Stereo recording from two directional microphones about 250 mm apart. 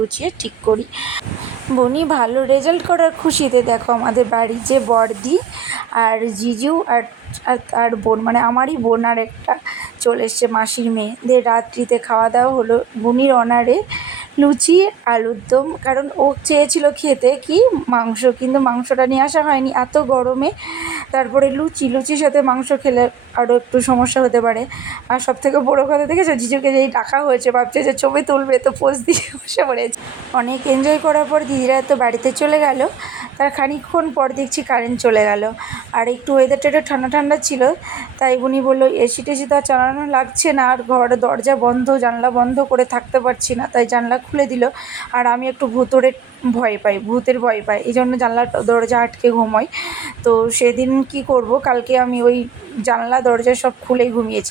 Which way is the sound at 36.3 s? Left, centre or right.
Centre.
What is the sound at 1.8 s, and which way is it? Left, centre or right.
A woman's voice, right.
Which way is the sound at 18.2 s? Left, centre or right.
Centre.